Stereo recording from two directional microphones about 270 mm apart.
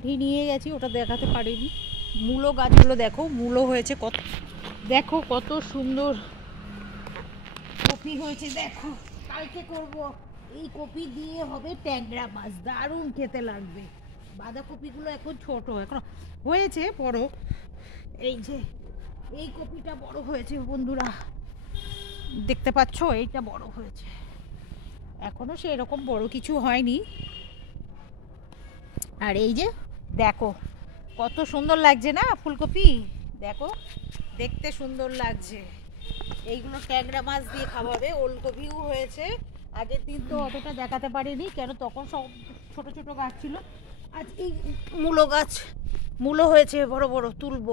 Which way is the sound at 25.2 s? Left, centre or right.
Left.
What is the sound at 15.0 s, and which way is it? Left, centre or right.
Speech, left.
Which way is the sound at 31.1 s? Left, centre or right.
Left.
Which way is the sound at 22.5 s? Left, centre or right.
Left.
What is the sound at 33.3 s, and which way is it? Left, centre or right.
Speech, left.